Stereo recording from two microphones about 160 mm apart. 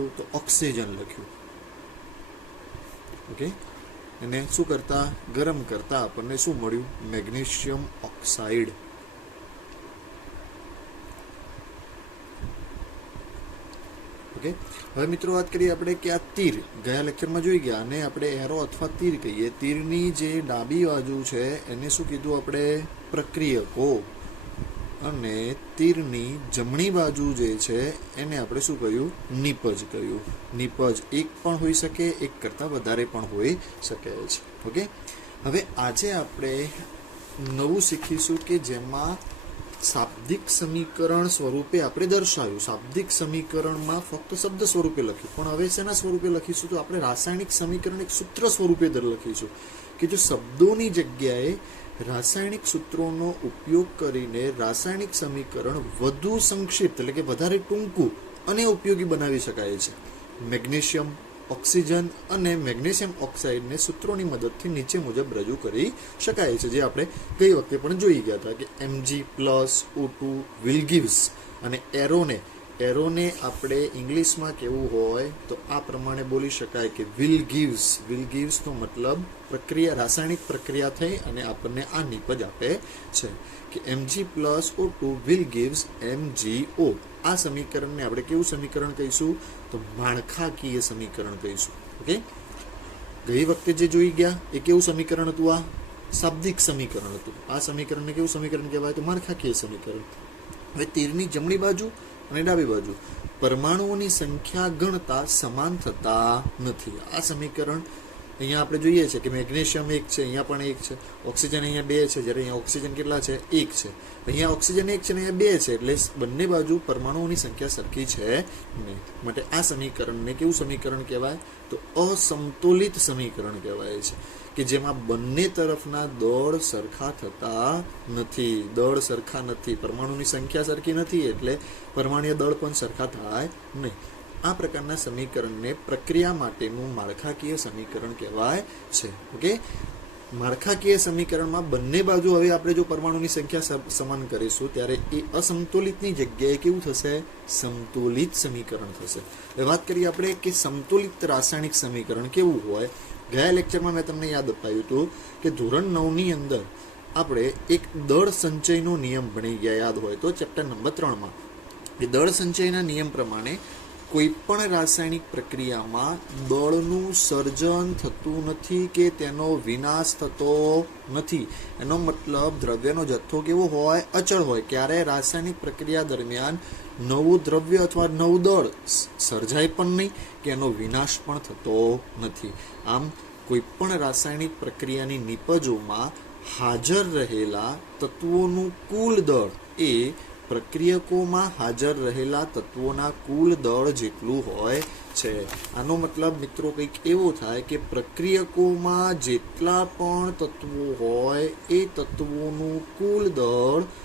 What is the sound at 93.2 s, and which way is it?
Speech, 65° right (ahead or behind).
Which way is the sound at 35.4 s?
65° right (ahead or behind).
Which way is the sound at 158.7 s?
65° right (ahead or behind).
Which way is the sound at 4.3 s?
70° right (ahead or behind).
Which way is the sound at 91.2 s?
65° right (ahead or behind).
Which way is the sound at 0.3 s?
70° right (ahead or behind).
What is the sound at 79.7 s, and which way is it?
Speech, 70° right (ahead or behind).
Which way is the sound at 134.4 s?
65° right (ahead or behind).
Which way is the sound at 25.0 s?
70° right (ahead or behind).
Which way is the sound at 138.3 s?
60° right (ahead or behind).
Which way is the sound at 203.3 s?
70° right (ahead or behind).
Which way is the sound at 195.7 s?
65° right (ahead or behind).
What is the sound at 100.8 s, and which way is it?
Speech, 65° right (ahead or behind).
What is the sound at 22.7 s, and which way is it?
Speech, 65° right (ahead or behind).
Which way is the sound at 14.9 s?
70° right (ahead or behind).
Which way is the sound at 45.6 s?
65° right (ahead or behind).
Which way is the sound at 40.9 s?
65° right (ahead or behind).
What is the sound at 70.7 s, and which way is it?
Speech, 65° right (ahead or behind).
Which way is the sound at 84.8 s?
65° right (ahead or behind).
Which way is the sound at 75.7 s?
65° right (ahead or behind).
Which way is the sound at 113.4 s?
65° right (ahead or behind).